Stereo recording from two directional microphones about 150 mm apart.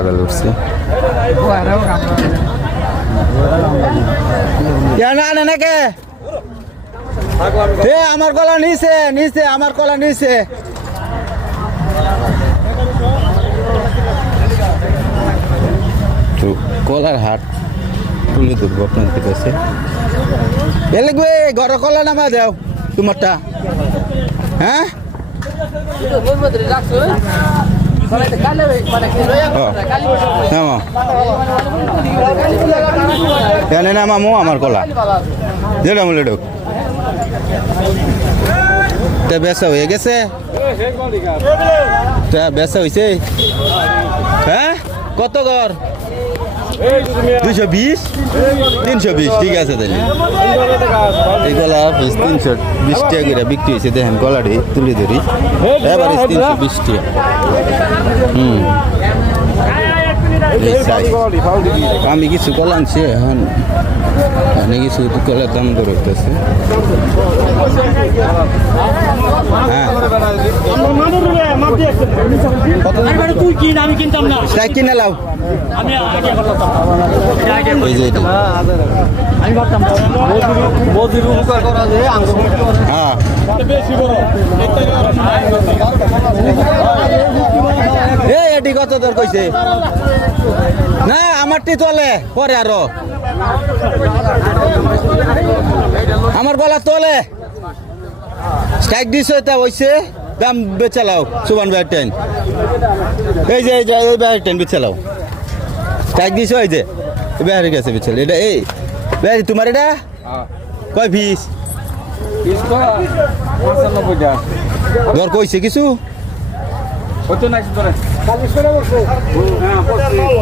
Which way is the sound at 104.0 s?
20° right (ahead or behind).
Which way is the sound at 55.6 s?
45° right (ahead or behind).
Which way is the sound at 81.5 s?
Centre (ahead or behind).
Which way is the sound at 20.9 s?
90° right.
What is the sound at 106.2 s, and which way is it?
A man's voice, 85° right.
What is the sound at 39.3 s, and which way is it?
A man's voice, 90° right.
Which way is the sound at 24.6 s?
90° right.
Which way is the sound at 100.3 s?
90° right.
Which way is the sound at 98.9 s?
90° right.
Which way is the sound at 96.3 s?
90° right.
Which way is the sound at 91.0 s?
90° right.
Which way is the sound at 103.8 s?
30° right (ahead or behind).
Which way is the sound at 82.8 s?
65° right (ahead or behind).